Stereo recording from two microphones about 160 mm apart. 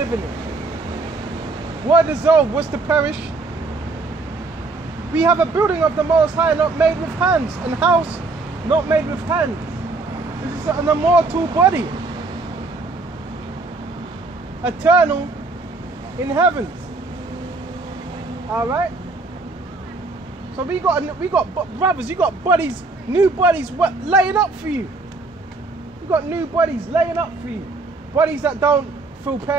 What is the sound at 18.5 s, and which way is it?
Speech, 20° right (ahead or behind).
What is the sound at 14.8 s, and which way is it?
Vehicle, 10° right (ahead or behind).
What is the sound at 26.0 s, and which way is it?
Speech, 10° right (ahead or behind).